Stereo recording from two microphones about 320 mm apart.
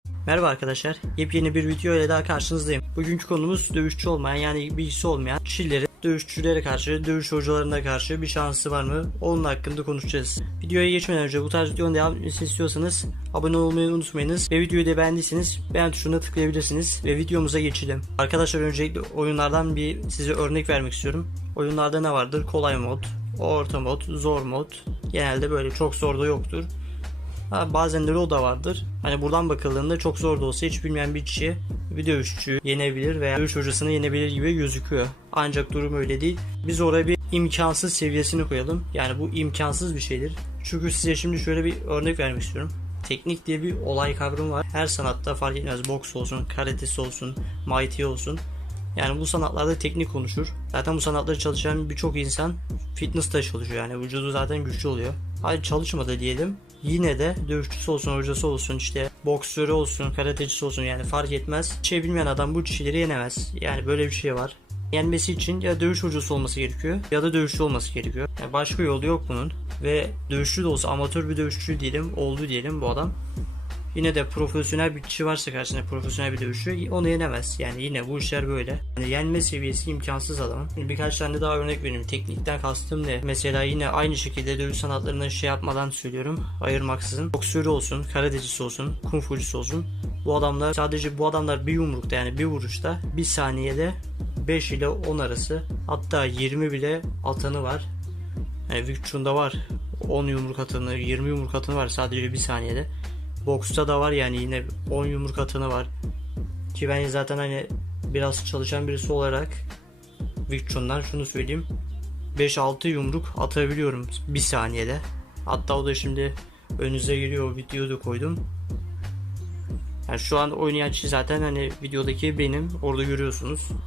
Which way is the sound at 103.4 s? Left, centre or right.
Centre.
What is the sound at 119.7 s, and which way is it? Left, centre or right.
Music, centre.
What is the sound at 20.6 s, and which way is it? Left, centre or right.
A man's voice, centre.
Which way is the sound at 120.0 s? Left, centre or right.
Centre.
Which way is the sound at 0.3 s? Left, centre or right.
Centre.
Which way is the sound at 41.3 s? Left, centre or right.
Centre.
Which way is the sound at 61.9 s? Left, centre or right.
Centre.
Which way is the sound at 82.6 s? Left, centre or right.
Centre.